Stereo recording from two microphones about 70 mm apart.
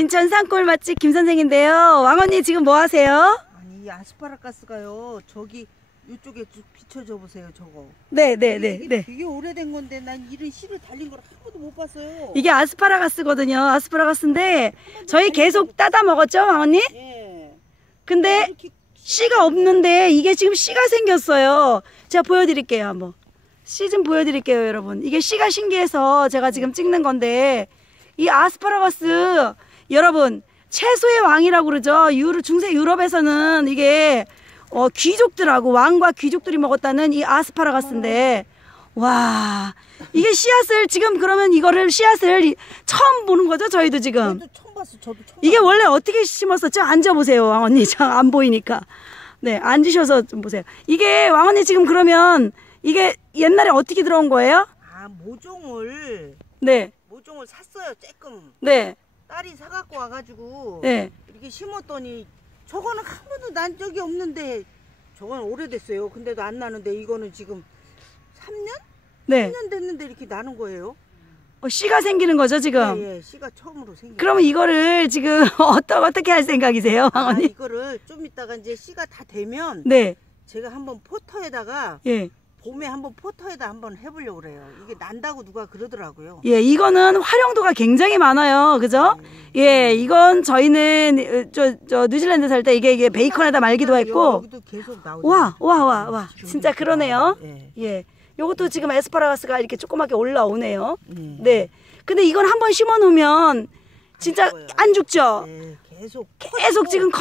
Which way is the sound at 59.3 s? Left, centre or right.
Right.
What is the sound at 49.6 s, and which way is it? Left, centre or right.
Speech, left.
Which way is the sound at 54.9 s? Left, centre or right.
Right.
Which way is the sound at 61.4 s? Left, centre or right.
Right.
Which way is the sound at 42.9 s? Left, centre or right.
Centre.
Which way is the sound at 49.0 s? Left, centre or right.
Centre.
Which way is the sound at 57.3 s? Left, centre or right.
Right.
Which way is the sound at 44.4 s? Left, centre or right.
Right.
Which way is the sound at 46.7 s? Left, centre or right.
Left.